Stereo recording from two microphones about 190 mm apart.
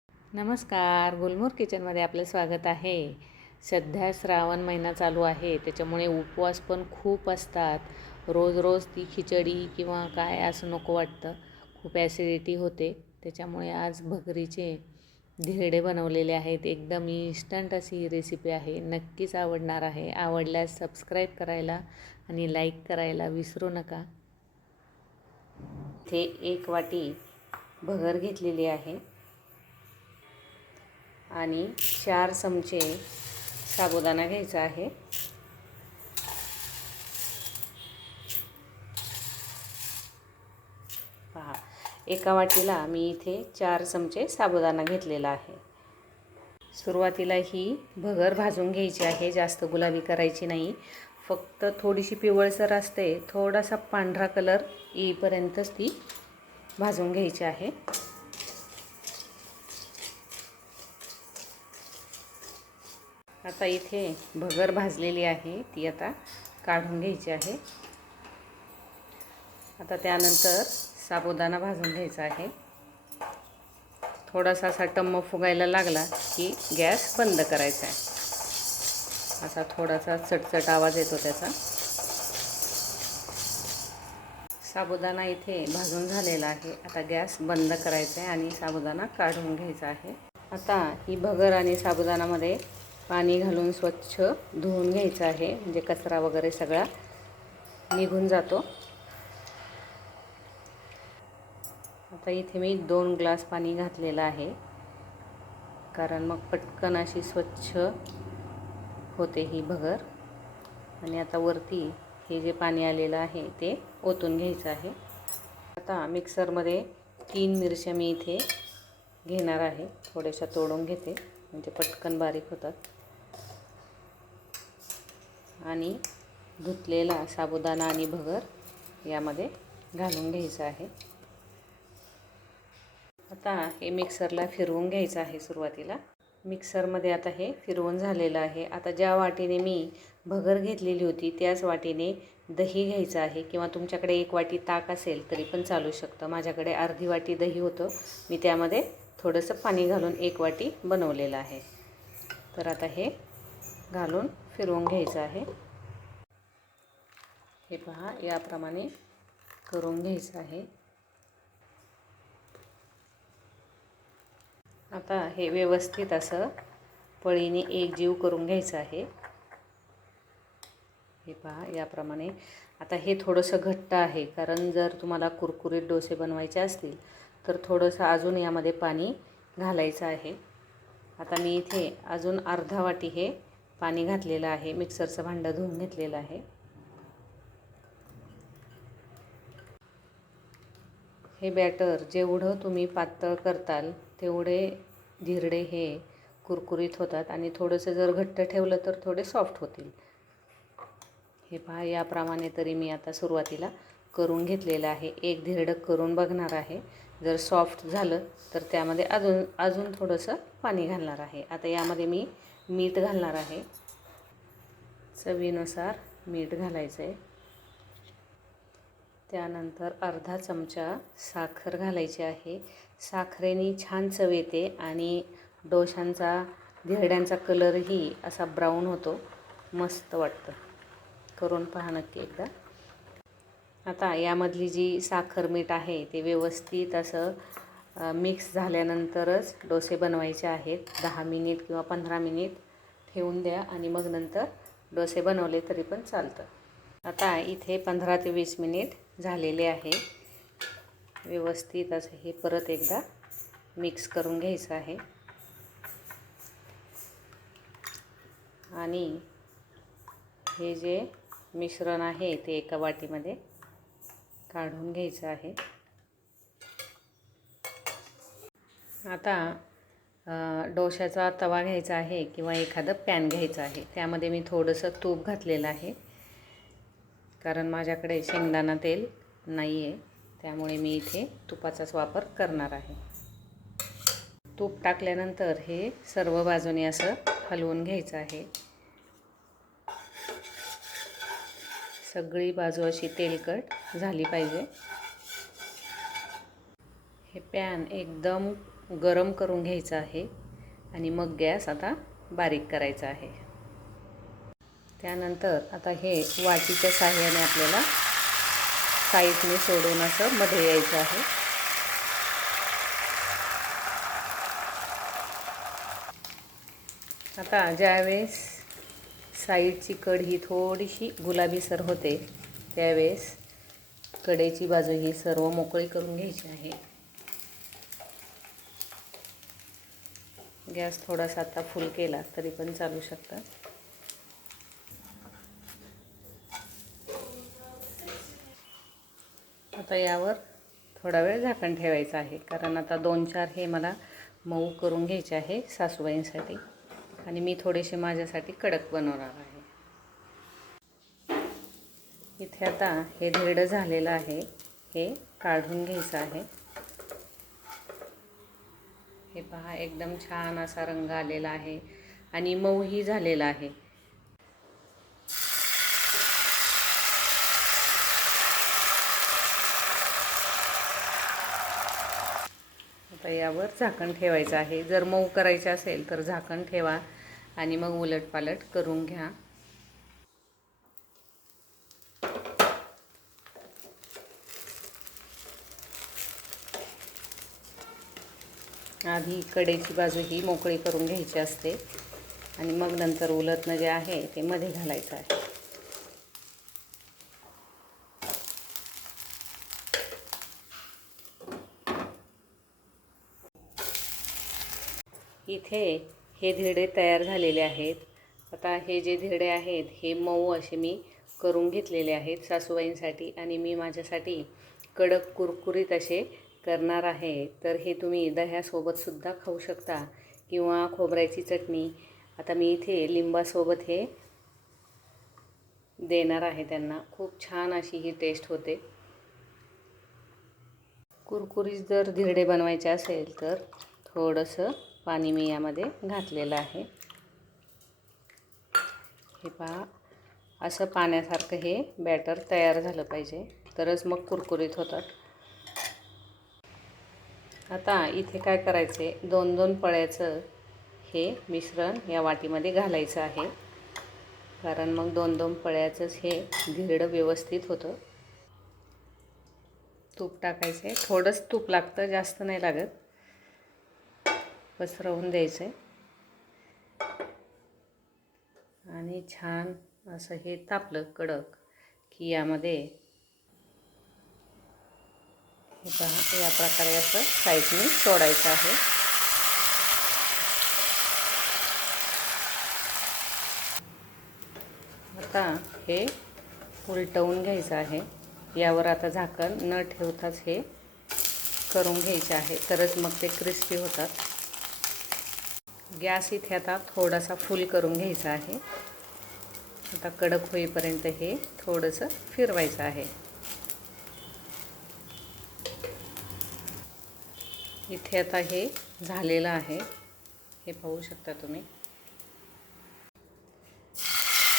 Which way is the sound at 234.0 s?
Centre (ahead or behind).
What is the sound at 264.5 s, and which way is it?
A woman's voice, 5° right (ahead or behind).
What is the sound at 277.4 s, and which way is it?
A woman's voice, centre (ahead or behind).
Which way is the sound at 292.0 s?
10° right (ahead or behind).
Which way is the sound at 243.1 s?
20° right (ahead or behind).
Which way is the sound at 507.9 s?
Centre (ahead or behind).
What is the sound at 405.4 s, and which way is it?
A woman's voice, 10° right (ahead or behind).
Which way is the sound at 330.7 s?
10° left (ahead or behind).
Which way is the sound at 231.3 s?
10° left (ahead or behind).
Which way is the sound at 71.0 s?
10° right (ahead or behind).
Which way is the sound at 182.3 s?
Centre (ahead or behind).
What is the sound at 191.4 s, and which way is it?
A woman's voice, centre (ahead or behind).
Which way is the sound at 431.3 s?
Centre (ahead or behind).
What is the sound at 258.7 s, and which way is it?
Speech, 5° right (ahead or behind).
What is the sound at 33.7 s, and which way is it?
Speech, 30° left (ahead or behind).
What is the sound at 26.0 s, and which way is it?
A woman's voice, 5° right (ahead or behind).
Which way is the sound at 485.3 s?
10° left (ahead or behind).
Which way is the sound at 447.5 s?
5° right (ahead or behind).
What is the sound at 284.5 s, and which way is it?
A woman's voice, 5° right (ahead or behind).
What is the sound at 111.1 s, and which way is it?
Speech, 10° left (ahead or behind).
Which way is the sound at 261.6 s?
5° right (ahead or behind).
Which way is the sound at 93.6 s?
5° left (ahead or behind).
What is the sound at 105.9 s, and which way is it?
Speech, 10° left (ahead or behind).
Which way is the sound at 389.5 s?
10° right (ahead or behind).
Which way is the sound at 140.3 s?
Centre (ahead or behind).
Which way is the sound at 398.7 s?
Centre (ahead or behind).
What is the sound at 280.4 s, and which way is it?
A woman's voice, 25° left (ahead or behind).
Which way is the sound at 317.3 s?
10° right (ahead or behind).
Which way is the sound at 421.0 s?
10° right (ahead or behind).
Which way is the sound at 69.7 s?
10° right (ahead or behind).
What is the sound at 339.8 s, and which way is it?
Speech, 20° right (ahead or behind).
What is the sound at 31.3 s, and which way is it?
Speech, 15° left (ahead or behind).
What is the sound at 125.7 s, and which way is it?
A woman's voice, 5° right (ahead or behind).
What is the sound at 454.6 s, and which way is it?
Speech, 5° right (ahead or behind).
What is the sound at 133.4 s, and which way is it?
A woman's voice, 5° left (ahead or behind).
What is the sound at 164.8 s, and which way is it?
A woman's voice, 5° right (ahead or behind).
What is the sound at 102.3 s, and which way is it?
Speech, 5° left (ahead or behind).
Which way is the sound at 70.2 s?
10° right (ahead or behind).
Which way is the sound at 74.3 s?
5° right (ahead or behind).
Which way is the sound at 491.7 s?
10° left (ahead or behind).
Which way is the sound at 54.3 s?
10° left (ahead or behind).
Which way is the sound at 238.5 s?
10° left (ahead or behind).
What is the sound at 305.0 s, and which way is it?
Speech, 10° right (ahead or behind).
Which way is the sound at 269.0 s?
5° left (ahead or behind).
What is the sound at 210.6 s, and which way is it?
A woman's voice, centre (ahead or behind).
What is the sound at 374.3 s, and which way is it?
A woman's voice, 10° right (ahead or behind).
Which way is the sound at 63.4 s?
5° right (ahead or behind).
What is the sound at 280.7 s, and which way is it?
Speech, 30° left (ahead or behind).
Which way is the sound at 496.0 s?
5° right (ahead or behind).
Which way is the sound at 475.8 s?
Centre (ahead or behind).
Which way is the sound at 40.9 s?
Centre (ahead or behind).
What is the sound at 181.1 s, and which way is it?
Cutlery, 10° right (ahead or behind).